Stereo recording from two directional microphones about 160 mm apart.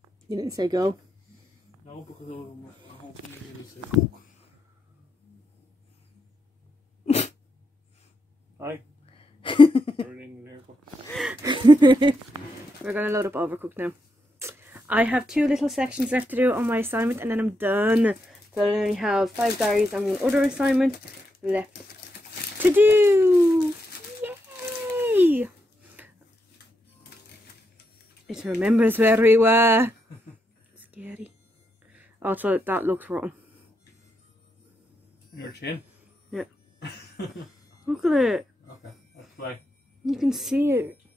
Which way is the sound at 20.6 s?
Centre (ahead or behind).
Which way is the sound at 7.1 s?
40° left (ahead or behind).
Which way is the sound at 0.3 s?
25° right (ahead or behind).